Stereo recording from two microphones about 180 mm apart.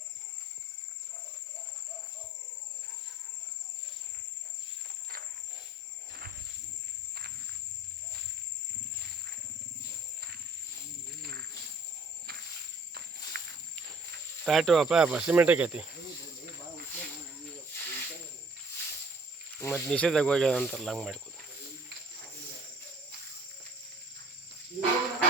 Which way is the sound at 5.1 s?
55° right (ahead or behind).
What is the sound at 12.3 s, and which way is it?
Insect, 60° right (ahead or behind).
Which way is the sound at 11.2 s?
60° right (ahead or behind).